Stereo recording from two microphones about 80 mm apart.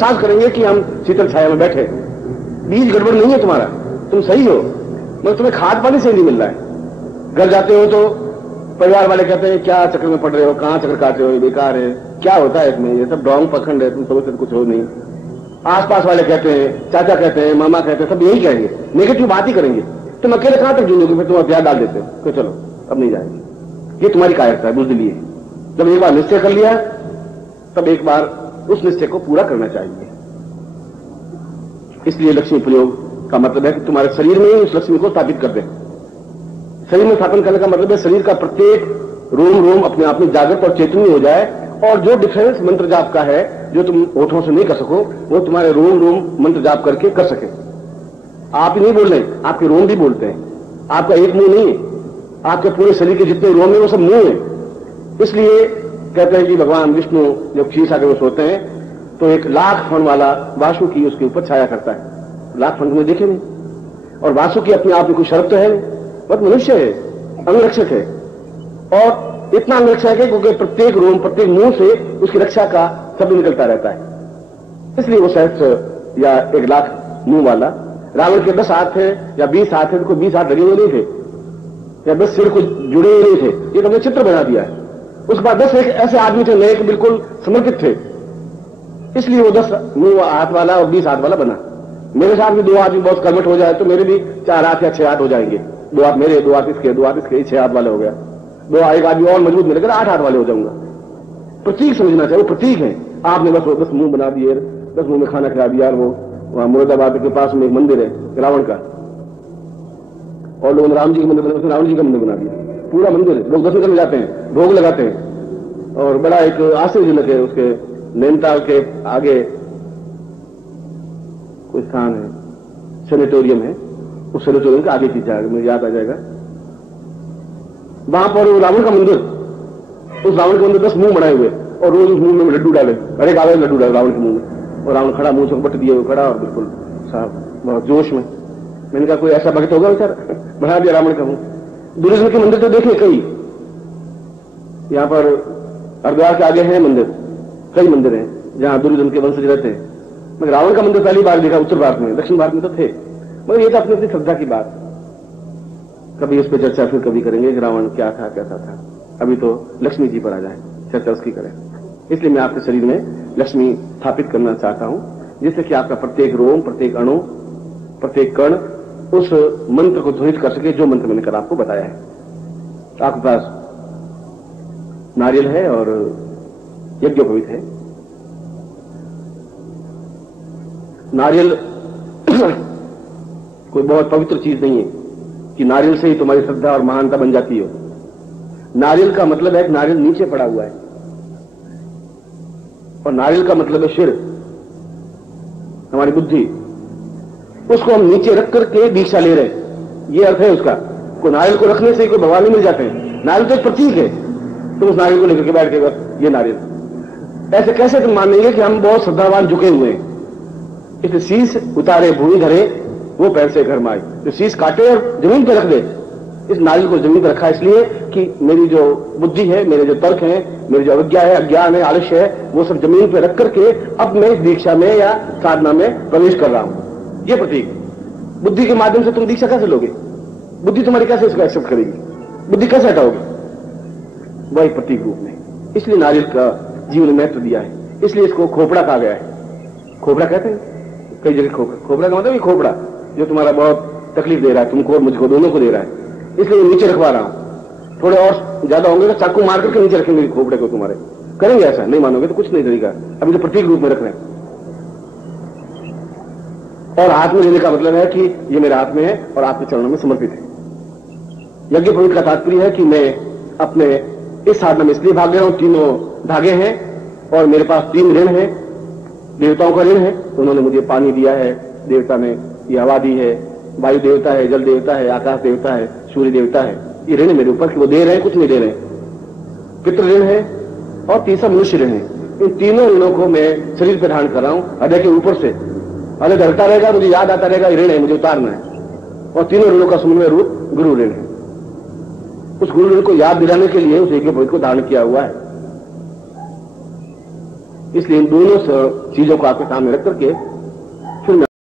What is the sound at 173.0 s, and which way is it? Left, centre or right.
A man's voice, left.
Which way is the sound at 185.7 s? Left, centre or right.
Left.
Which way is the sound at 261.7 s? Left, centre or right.
Left.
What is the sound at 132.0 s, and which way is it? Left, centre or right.
A man's voice, left.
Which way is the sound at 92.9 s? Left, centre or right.
Left.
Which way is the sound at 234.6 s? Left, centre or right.
Left.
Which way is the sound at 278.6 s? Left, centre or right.
Left.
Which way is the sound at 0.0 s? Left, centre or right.
Left.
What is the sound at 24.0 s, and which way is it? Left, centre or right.
A man's voice, left.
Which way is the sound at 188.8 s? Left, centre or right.
Left.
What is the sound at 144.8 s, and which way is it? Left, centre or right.
A man's voice, left.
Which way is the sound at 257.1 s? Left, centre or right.
Left.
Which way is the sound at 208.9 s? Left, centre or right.
Left.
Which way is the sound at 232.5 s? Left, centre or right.
Left.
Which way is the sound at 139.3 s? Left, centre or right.
Left.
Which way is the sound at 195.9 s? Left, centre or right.
Left.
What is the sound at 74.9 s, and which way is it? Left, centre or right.
A man's voice, left.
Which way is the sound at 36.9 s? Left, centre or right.
Left.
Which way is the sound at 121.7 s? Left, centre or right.
Left.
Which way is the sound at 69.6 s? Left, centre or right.
Left.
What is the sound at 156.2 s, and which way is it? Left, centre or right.
A man's voice, left.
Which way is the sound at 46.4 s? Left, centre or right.
Left.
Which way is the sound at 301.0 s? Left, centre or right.
Left.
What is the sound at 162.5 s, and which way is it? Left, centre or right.
A man's voice, left.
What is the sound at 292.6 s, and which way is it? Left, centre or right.
A man's voice, left.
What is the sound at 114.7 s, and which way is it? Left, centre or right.
A man's voice, left.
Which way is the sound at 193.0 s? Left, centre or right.
Left.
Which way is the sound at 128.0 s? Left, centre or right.
Left.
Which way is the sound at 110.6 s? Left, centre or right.
Left.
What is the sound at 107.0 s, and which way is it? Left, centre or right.
A man's voice, left.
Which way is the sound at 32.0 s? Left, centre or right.
Left.